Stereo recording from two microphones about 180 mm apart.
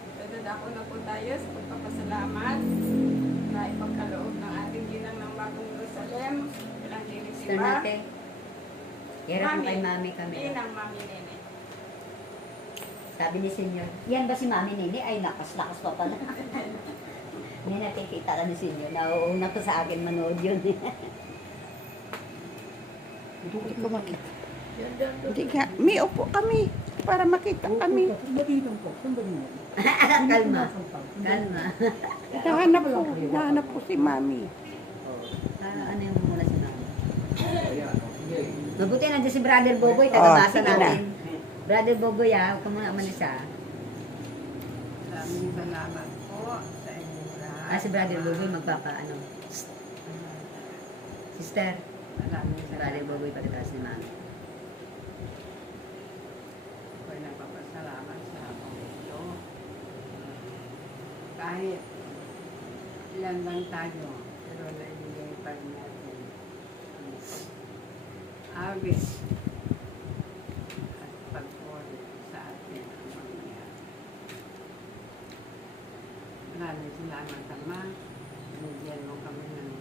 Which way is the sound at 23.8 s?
5° left (ahead or behind).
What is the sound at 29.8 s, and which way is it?
A woman's voice, 60° right (ahead or behind).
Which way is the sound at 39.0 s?
60° right (ahead or behind).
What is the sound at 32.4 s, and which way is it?
A woman's voice, 5° left (ahead or behind).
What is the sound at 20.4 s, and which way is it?
Speech, 40° left (ahead or behind).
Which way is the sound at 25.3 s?
5° left (ahead or behind).